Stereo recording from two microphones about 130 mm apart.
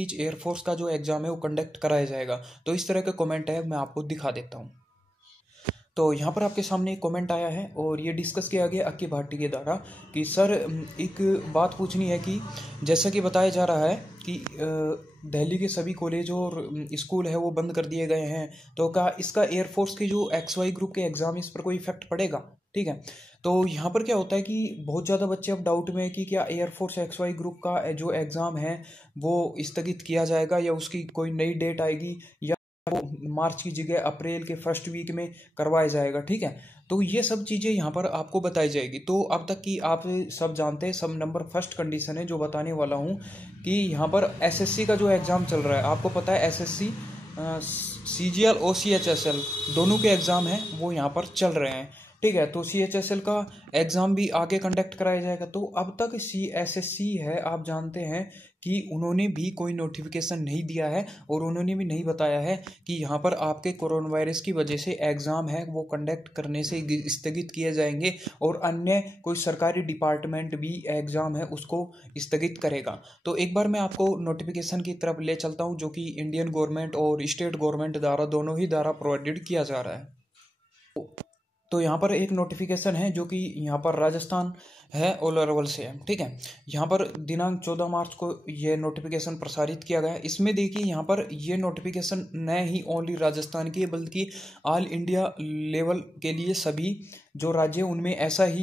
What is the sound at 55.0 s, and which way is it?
Speech, 15° left (ahead or behind).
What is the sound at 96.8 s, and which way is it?
Speech, 20° left (ahead or behind).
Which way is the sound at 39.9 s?
20° left (ahead or behind).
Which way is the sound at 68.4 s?
15° left (ahead or behind).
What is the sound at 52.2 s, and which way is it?
Speech, 20° left (ahead or behind).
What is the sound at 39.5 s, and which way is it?
Speech, 5° right (ahead or behind).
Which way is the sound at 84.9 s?
Centre (ahead or behind).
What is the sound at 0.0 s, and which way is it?
Speech, 5° right (ahead or behind).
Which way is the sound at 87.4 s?
20° left (ahead or behind).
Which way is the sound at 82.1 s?
15° left (ahead or behind).